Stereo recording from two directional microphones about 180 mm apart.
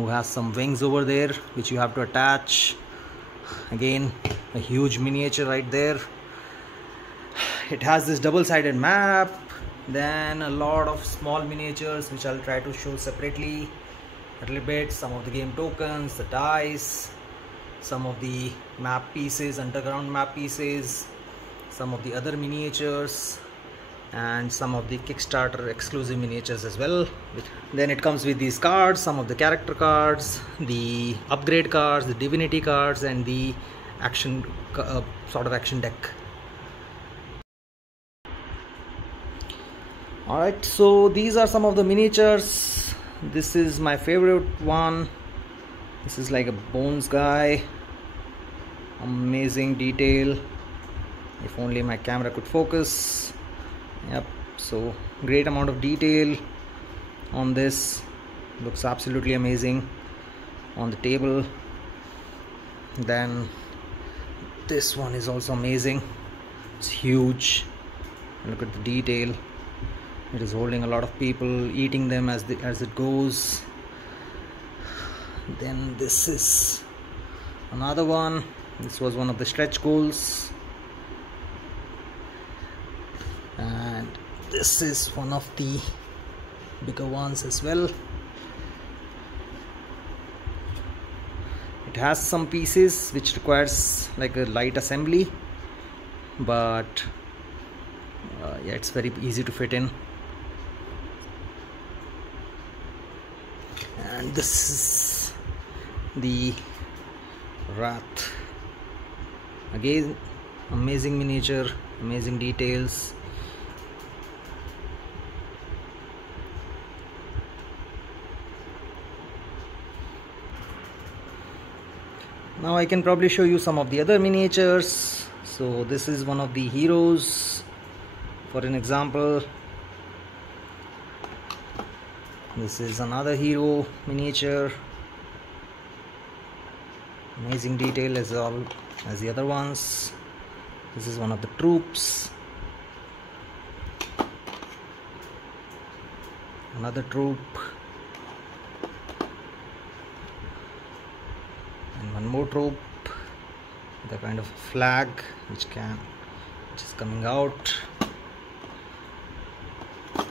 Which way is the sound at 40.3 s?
5° left (ahead or behind).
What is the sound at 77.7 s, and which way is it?
Speech, 15° left (ahead or behind).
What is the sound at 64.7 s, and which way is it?
Speech, 20° left (ahead or behind).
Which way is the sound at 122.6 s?
15° left (ahead or behind).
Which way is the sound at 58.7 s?
10° left (ahead or behind).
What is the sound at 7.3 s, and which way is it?
Speech, 5° left (ahead or behind).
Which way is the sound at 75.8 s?
35° left (ahead or behind).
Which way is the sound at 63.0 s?
20° left (ahead or behind).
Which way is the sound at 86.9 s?
25° left (ahead or behind).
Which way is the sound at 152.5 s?
5° left (ahead or behind).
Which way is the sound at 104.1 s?
20° left (ahead or behind).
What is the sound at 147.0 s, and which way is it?
Speech, centre (ahead or behind).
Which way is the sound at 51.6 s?
10° left (ahead or behind).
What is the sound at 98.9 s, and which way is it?
Speech, 10° left (ahead or behind).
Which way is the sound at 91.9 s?
10° left (ahead or behind).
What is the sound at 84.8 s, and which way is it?
Speech, 20° left (ahead or behind).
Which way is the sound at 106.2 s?
15° left (ahead or behind).